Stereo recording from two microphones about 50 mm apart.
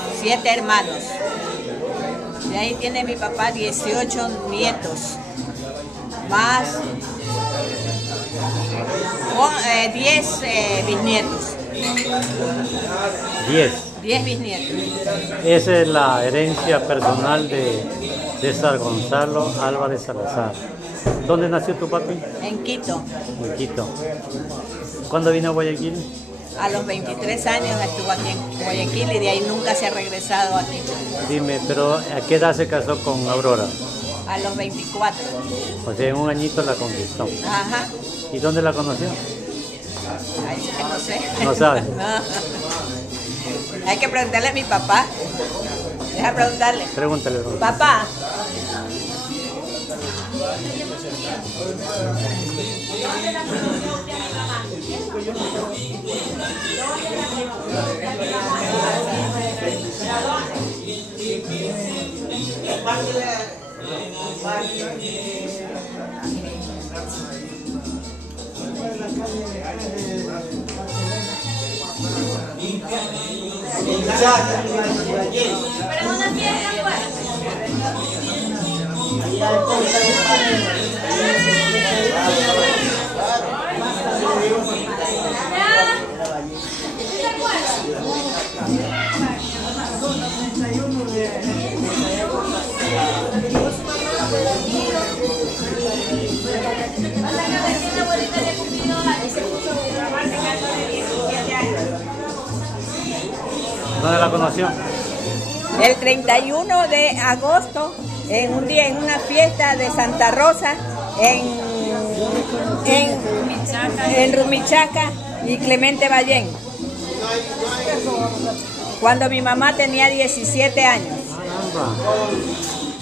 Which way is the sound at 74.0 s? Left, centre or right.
Right.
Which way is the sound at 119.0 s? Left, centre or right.
Left.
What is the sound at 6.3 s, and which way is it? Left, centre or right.
A woman's voice, centre.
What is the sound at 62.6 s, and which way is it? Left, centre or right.
Music, right.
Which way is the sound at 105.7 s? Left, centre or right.
Left.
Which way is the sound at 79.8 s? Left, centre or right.
Right.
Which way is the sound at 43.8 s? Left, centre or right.
Centre.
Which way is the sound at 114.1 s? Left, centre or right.
Left.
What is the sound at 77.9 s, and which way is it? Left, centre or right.
Music, right.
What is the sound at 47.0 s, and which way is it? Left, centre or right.
A woman's voice, centre.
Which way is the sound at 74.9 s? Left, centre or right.
Centre.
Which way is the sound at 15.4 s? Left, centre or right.
Centre.